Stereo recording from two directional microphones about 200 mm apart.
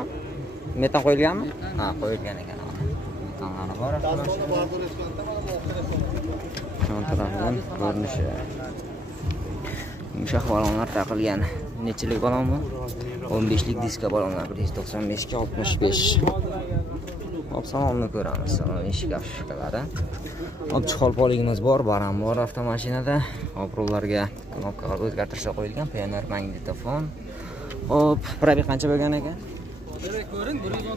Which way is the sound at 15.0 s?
10° left (ahead or behind).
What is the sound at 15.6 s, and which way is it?
Speech, 25° left (ahead or behind).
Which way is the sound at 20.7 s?
20° left (ahead or behind).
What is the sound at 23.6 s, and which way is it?
Speech, 5° right (ahead or behind).